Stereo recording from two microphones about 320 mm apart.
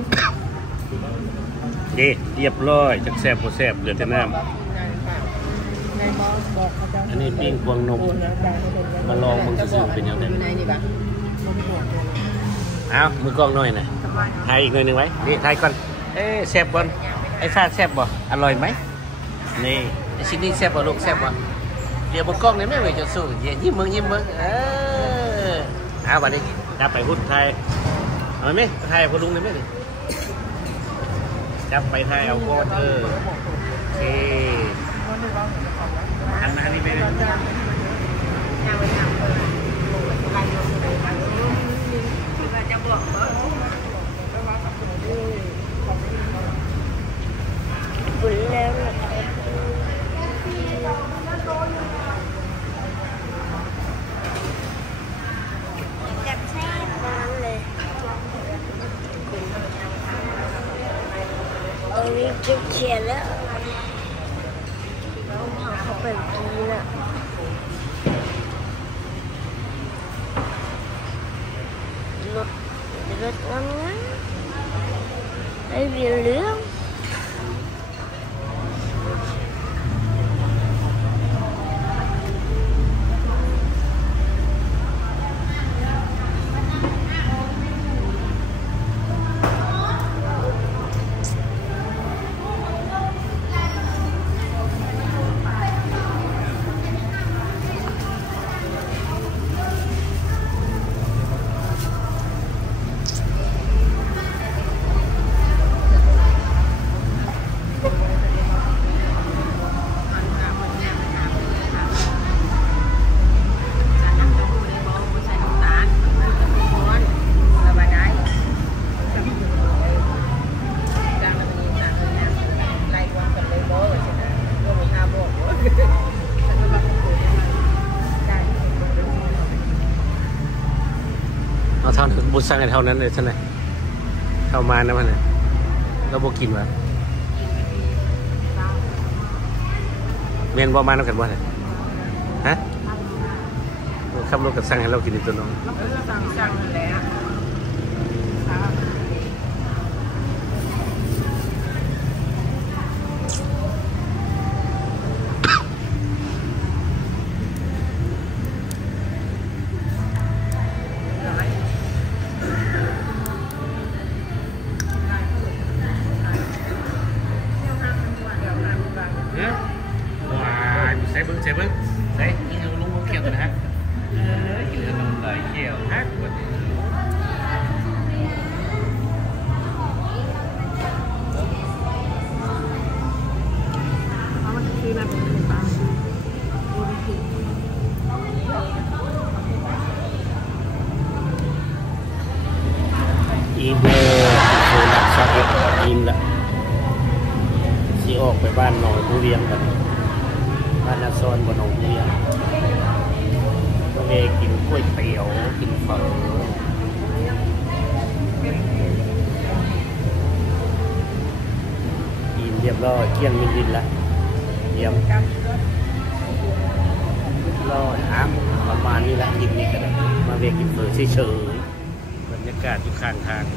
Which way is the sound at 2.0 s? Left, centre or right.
Centre.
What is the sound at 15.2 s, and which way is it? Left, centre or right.
Speech, centre.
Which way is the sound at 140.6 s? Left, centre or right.
Centre.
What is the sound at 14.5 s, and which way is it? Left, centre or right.
Speech, right.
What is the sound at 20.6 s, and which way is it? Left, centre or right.
Speech, centre.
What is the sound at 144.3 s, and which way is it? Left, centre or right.
Speech, centre.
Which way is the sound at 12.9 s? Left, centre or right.
Centre.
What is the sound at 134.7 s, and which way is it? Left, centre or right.
Speech, centre.